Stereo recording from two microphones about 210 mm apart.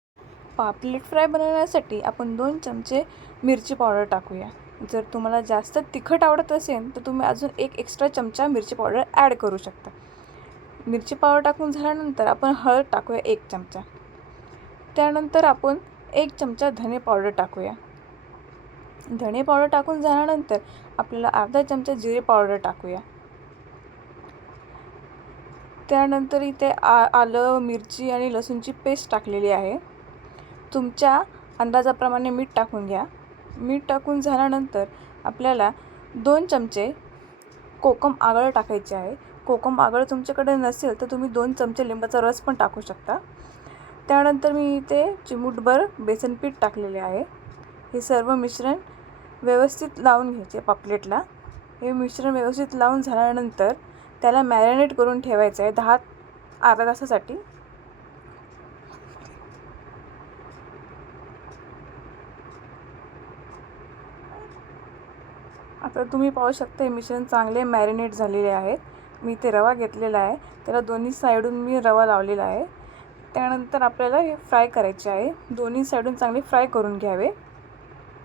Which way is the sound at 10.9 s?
25° right (ahead or behind).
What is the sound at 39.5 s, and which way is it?
A woman's voice, 25° right (ahead or behind).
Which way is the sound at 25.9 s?
25° right (ahead or behind).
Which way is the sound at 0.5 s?
25° right (ahead or behind).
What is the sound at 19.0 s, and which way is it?
A woman's voice, 25° right (ahead or behind).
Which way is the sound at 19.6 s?
25° right (ahead or behind).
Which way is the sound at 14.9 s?
25° right (ahead or behind).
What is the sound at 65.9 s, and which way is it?
A woman's voice, 25° right (ahead or behind).